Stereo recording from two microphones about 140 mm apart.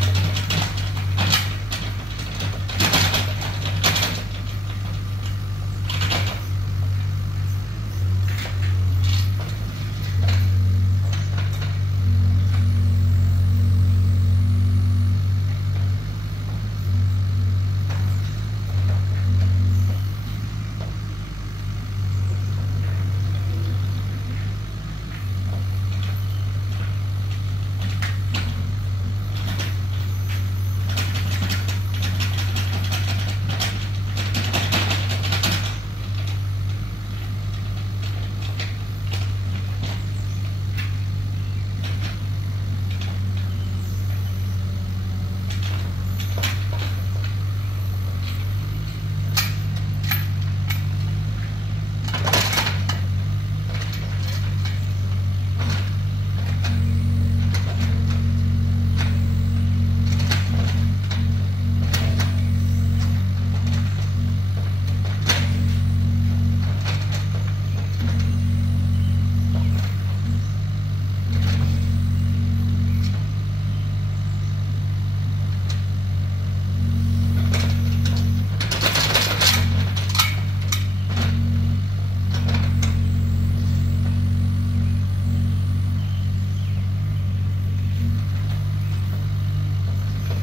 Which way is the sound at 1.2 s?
40° right (ahead or behind).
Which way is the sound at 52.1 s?
25° right (ahead or behind).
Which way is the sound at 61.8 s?
25° right (ahead or behind).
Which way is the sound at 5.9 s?
45° right (ahead or behind).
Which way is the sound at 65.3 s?
25° right (ahead or behind).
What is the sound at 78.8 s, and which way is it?
Typewriter, 30° right (ahead or behind).